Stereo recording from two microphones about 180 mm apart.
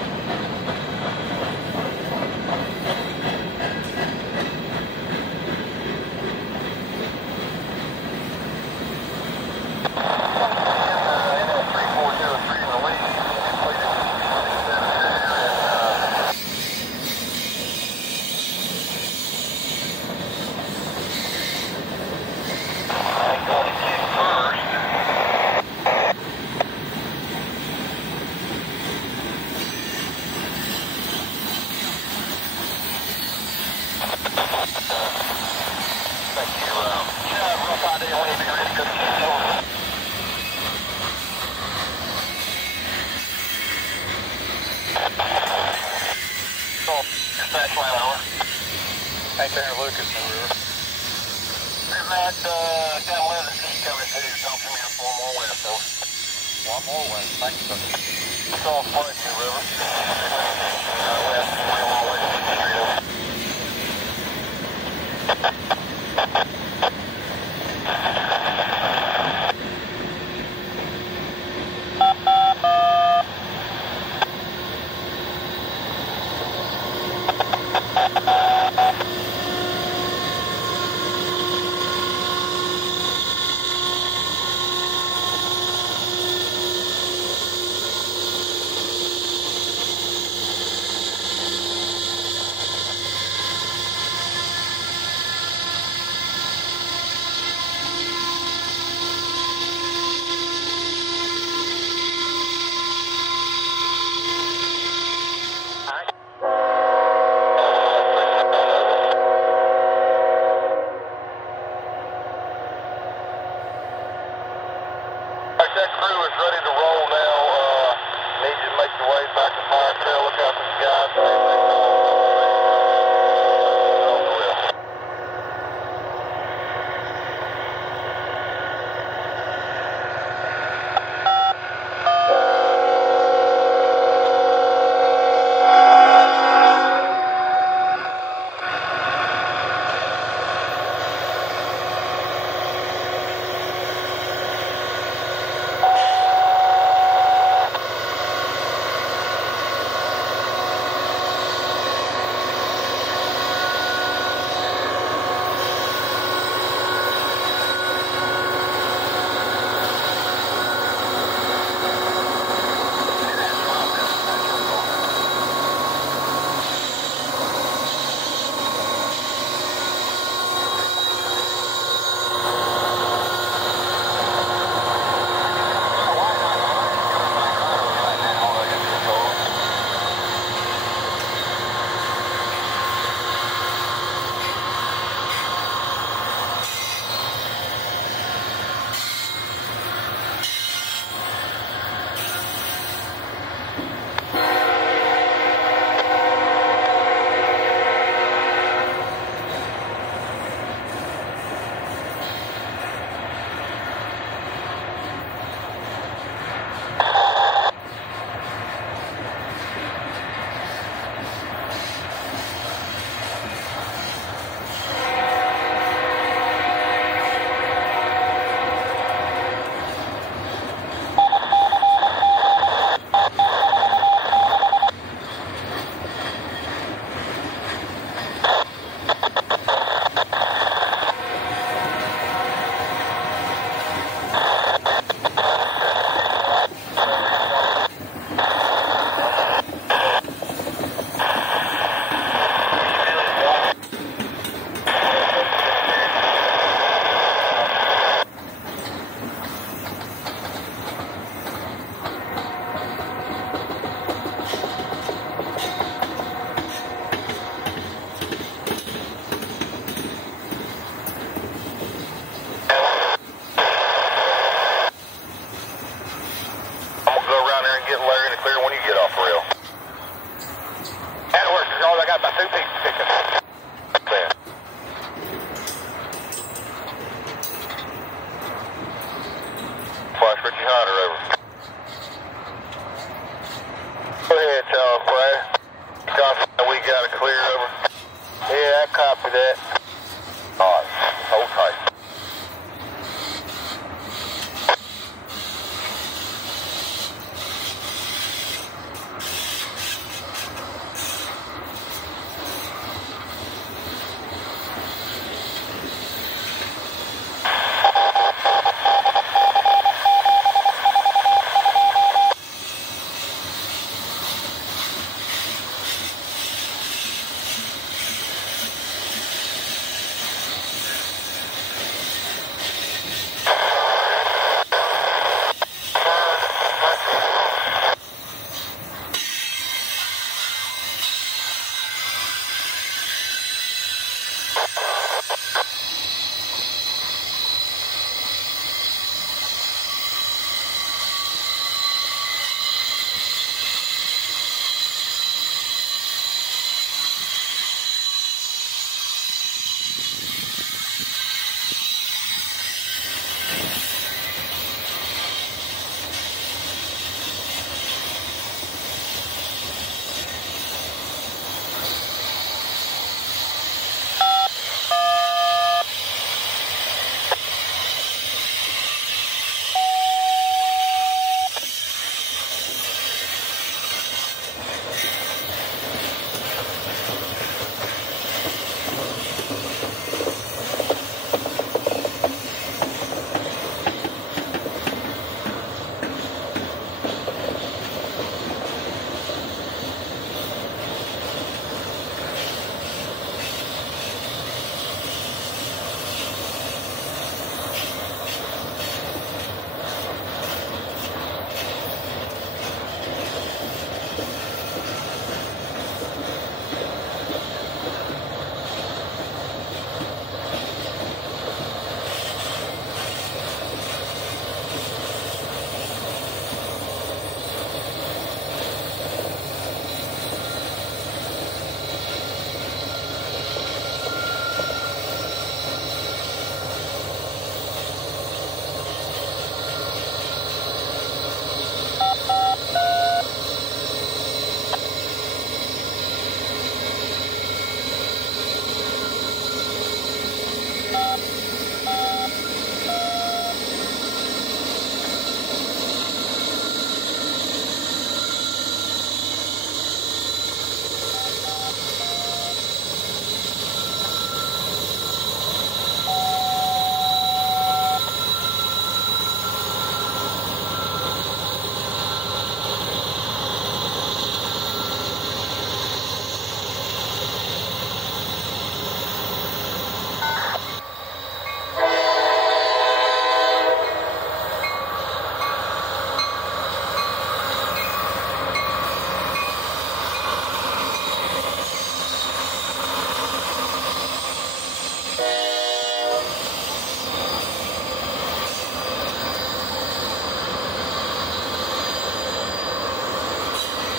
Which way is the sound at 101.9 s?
35° right (ahead or behind).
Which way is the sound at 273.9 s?
5° right (ahead or behind).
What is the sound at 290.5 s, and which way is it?
Radio, 10° right (ahead or behind).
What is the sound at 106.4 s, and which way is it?
Train, 10° right (ahead or behind).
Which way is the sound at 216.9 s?
10° left (ahead or behind).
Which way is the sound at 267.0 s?
10° right (ahead or behind).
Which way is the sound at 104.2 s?
35° right (ahead or behind).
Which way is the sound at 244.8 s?
5° right (ahead or behind).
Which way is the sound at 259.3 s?
65° left (ahead or behind).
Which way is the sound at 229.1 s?
25° right (ahead or behind).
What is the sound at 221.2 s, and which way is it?
Radio, 25° right (ahead or behind).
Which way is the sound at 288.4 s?
10° right (ahead or behind).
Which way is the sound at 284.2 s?
10° right (ahead or behind).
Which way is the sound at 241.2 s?
10° right (ahead or behind).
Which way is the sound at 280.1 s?
10° right (ahead or behind).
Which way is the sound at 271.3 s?
10° right (ahead or behind).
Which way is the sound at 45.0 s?
5° right (ahead or behind).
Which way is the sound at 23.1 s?
Centre (ahead or behind).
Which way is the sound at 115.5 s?
5° right (ahead or behind).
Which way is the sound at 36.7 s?
Centre (ahead or behind).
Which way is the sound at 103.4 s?
35° right (ahead or behind).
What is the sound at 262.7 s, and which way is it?
Radio, 5° right (ahead or behind).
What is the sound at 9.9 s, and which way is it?
Vehicle, 20° right (ahead or behind).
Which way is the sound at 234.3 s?
25° right (ahead or behind).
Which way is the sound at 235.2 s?
25° right (ahead or behind).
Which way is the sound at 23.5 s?
Centre (ahead or behind).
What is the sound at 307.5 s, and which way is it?
Radio, 10° right (ahead or behind).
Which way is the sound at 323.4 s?
5° right (ahead or behind).